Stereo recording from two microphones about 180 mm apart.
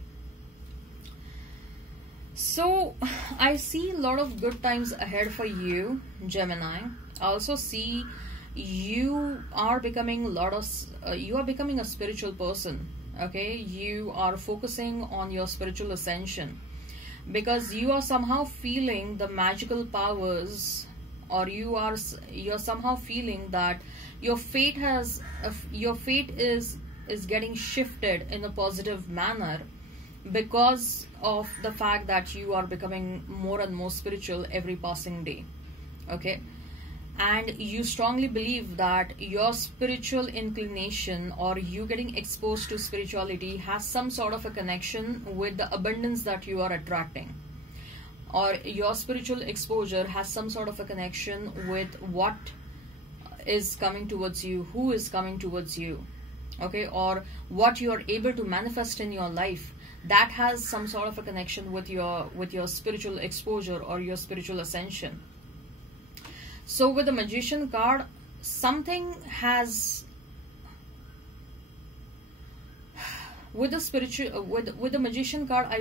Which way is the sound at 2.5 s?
40° right (ahead or behind).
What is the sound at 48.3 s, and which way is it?
Speech, 45° right (ahead or behind).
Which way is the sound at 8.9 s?
45° right (ahead or behind).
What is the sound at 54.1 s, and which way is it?
Speech, 40° right (ahead or behind).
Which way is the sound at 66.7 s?
45° right (ahead or behind).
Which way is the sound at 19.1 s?
45° right (ahead or behind).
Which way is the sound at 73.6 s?
45° right (ahead or behind).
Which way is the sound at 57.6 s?
45° right (ahead or behind).